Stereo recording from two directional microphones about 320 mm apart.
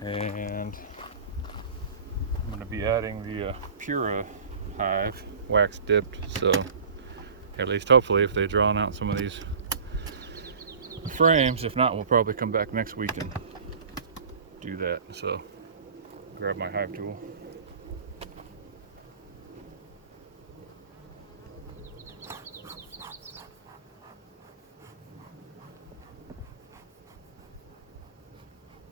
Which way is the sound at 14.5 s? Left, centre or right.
Right.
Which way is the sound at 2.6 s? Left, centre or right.
Centre.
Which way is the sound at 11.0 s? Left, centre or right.
Right.